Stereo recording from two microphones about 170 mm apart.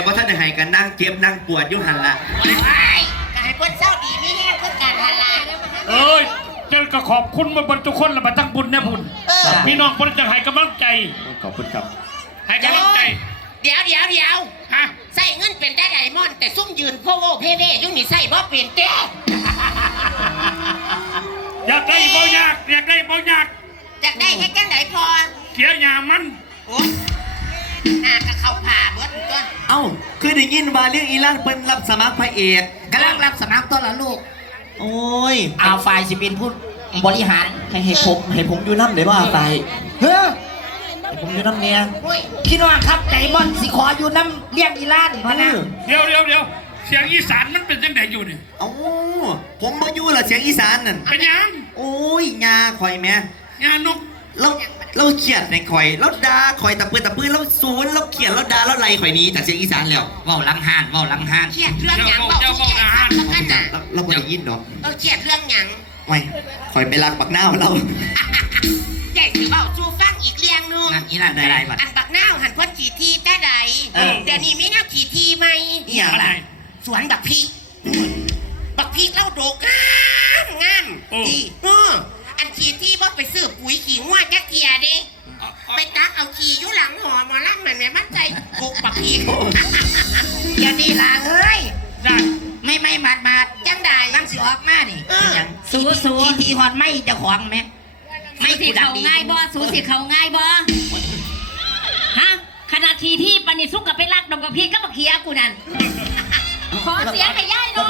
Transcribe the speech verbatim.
เพราะท่านได้ให้กันนั่งเจ็บนั่งปวดยุ่หันละให้คนเศร้าดีไม่แห้งคนการหันละเอ้ยเจ้าก็ขอบคุณมาบรรทุกคนและมาทั้งบุญเนี่ยบุญมีน้องคนจะให้กำลังใจขอบคุณครับให้กำลังใจเดี๋ยวเดี๋ยวเดี๋ยวใส่เงินเป็นได้ไดมอนด์แต่ซุ่มยืนโพโวเพเวยุ่งมีใส่บ่เปลี่ยนเต้อยากได้บ่ยากอยากได้บ่ยากอยากได้แค่แค่ไหนพอเสียยามันโอ้หน้ากับเขาผ่าเบิดตัวเอ้าคือได้ยินว่าเรื่องอีหลานเป็นรับสมัครพระเอกกำลังรับสมัครตัวละลูกโอ้ยเอาไฟสิเป็นผู้บริหารให้ให้ผมให้ผมอยู่น้ำเดี๋ยวว่าไฟเฮ้ยผมอยู่น้ำเนี่ยพี่น้องครับไดมอนด์สิขออยู่น้ำเลี้ยงอีหลานพะนะเดี๋ยวเดี๋ยวเดี๋ยวเสียงอีสานมันเป็นยังไงอยู่เนี่ยโอ้ผมมาอยู่ละเสียงอีสานนั่นเป็นยังโอ้ยงาข่อยแม่งานกเราเราเขียดในข่อยเราด่าข่อยตะปืนตะปืนเราศูนย์เราเขียดเราด่าเราไล่ข่อยนี้จากเสียงอีสานแล้วเว้าลังหานเว้าลังหานเขียดเรื่องหยังเว้าเว้าลังหานเราไม่ได้ยินหรอกเออเขียดเรื่องหยังไม่ข่อยไปรักบักหน้าเราใหญ่สิเว้าสู้ฟังอีกเรื่องนึงอันนี้น่ะได้บัดอันบักหน้าหันพ้นขี่ทีแต่ใดเดี๋ยวนี้ไม่น่าขี่ทีไหมอย่างไรสวนบักพีบักพีเล่าโดกงามงามดีเอออันขี่ที่ว่าไปซื้อปุ๋ยขี่งัวแจ๊กเทียดิไปตักเอาขี่อยู่หลังหอหมอลักเหมือนแม่มั่นใจกุกบักพีอย่าดีละเฮ้ยไม่ไม่หมาดหมาดจังได้ลังสิออกมาดิสู้สู้ทีหอดไม่จะขวางไหมไม่สิเขาง่ายบ่สู้สิเขาง่ายบ่ฮะขนาดทีที่ปนิสุกกับไปรักดมกับพี่ก็บักเขียกูนั่นขอเสียงให้ย่ายหน่อย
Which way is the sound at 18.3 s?
45° left (ahead or behind).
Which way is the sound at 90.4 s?
45° left (ahead or behind).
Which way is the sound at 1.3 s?
60° left (ahead or behind).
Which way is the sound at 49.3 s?
60° left (ahead or behind).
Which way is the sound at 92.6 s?
50° left (ahead or behind).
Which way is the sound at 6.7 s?
40° left (ahead or behind).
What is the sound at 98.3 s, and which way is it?
A woman's voice, 50° left (ahead or behind).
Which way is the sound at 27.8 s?
40° left (ahead or behind).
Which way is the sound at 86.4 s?
70° left (ahead or behind).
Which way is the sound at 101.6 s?
40° left (ahead or behind).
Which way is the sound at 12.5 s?
55° left (ahead or behind).